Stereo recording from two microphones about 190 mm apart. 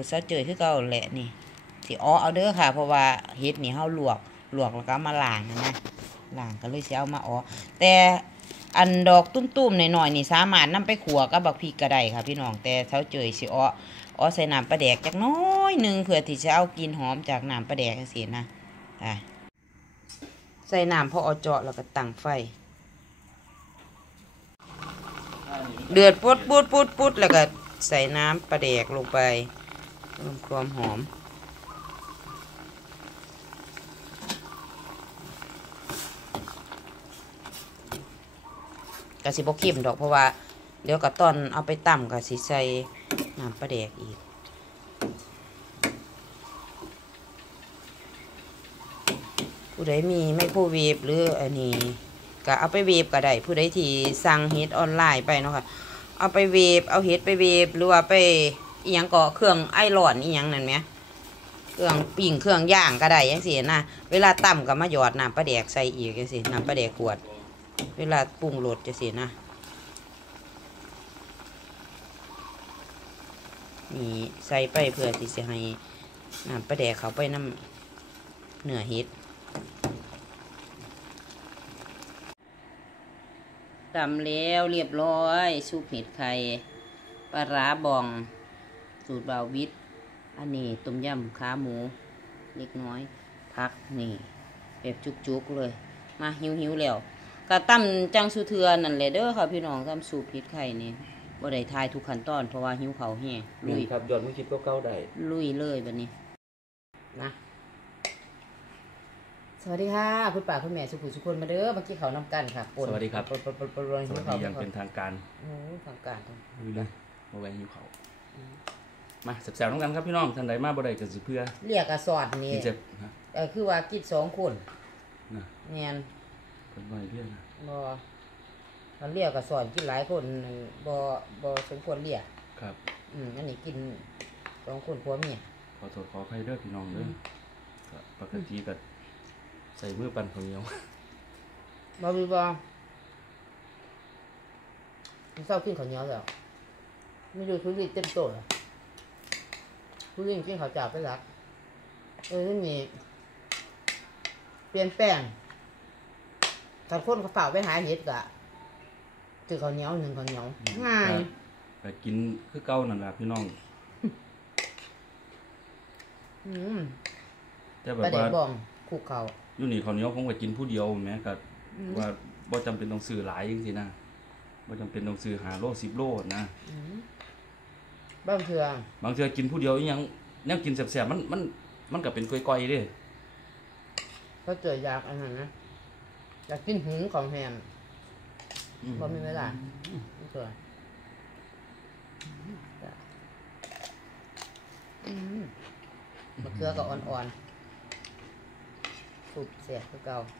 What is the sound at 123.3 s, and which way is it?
Speech, 15° right (ahead or behind).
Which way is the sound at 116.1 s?
15° right (ahead or behind).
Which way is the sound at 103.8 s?
35° right (ahead or behind).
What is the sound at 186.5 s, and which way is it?
Speech, 20° right (ahead or behind).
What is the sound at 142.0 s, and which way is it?
Speech, 15° right (ahead or behind).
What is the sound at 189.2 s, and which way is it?
Speech, 15° right (ahead or behind).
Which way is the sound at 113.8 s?
15° right (ahead or behind).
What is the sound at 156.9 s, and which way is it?
A woman's voice, 15° right (ahead or behind).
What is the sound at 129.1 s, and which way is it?
Speech, 10° right (ahead or behind).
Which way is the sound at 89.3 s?
5° left (ahead or behind).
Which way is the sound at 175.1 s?
5° left (ahead or behind).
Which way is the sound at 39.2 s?
Centre (ahead or behind).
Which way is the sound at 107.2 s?
15° right (ahead or behind).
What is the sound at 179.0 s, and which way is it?
A man's voice, 5° left (ahead or behind).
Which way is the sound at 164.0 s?
20° right (ahead or behind).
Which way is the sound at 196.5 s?
15° right (ahead or behind).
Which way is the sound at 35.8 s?
20° right (ahead or behind).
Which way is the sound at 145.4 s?
15° right (ahead or behind).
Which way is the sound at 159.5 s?
15° right (ahead or behind).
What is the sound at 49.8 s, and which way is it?
A woman's voice, 5° right (ahead or behind).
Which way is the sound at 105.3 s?
5° left (ahead or behind).